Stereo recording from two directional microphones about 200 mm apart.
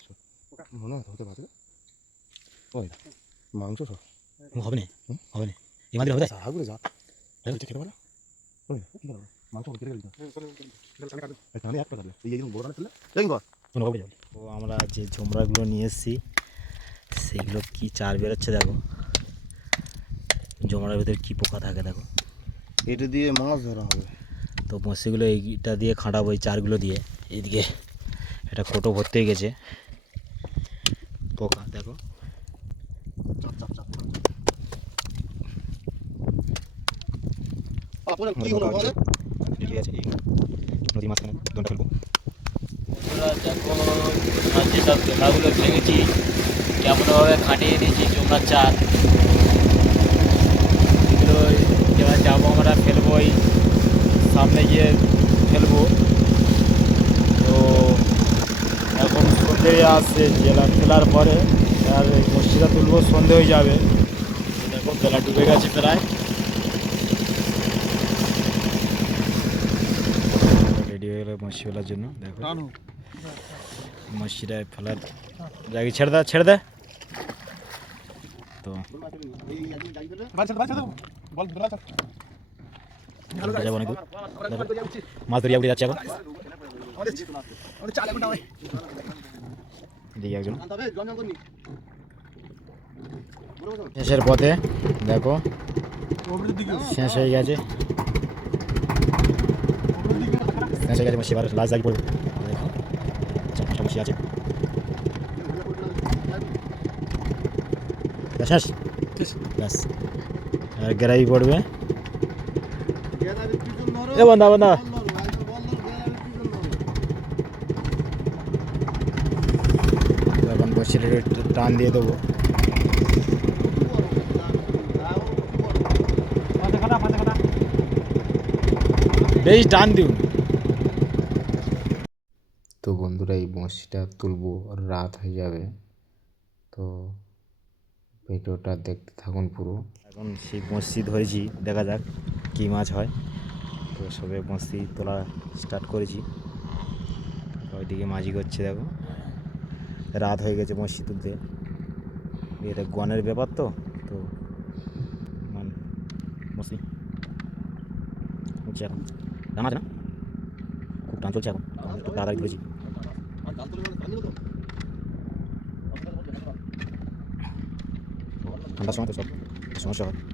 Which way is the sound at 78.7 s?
5° left (ahead or behind).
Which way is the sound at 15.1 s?
15° left (ahead or behind).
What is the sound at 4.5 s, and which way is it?
Speech, centre (ahead or behind).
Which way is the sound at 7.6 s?
35° left (ahead or behind).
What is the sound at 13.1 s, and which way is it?
Speech, 15° left (ahead or behind).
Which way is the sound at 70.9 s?
Centre (ahead or behind).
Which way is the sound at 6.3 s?
15° left (ahead or behind).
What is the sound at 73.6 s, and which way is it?
Vehicle, centre (ahead or behind).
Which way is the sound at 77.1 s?
5° left (ahead or behind).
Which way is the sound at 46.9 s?
Centre (ahead or behind).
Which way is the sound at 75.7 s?
Centre (ahead or behind).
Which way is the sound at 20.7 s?
10° left (ahead or behind).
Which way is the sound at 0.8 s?
35° left (ahead or behind).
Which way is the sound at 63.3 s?
15° left (ahead or behind).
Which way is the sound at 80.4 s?
40° left (ahead or behind).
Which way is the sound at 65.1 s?
Centre (ahead or behind).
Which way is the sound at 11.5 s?
45° left (ahead or behind).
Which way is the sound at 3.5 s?
30° left (ahead or behind).